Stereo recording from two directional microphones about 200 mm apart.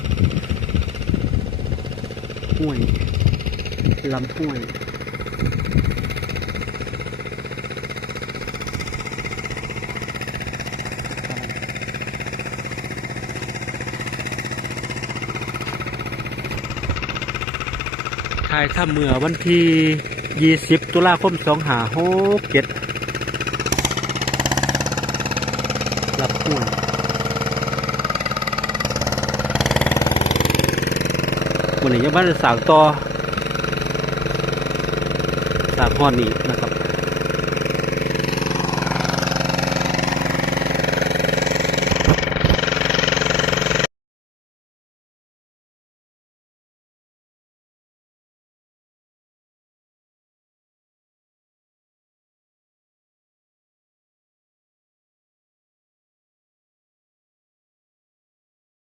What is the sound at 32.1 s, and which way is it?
Speech, 5° right (ahead or behind).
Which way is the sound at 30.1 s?
35° left (ahead or behind).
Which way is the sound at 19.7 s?
10° right (ahead or behind).